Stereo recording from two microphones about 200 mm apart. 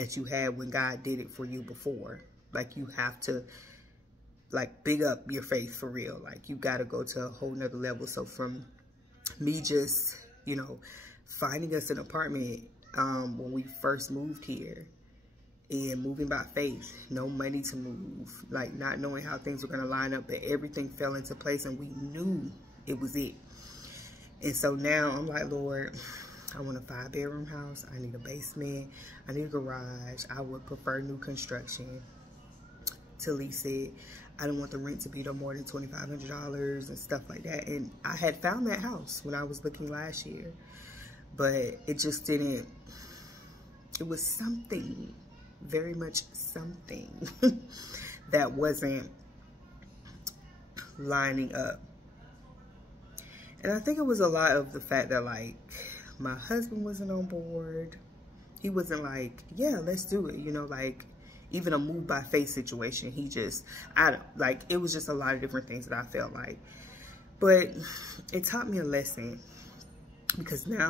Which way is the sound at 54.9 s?
90° right.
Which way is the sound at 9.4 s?
15° right (ahead or behind).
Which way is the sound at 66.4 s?
10° right (ahead or behind).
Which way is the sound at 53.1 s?
10° right (ahead or behind).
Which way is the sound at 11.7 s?
90° right.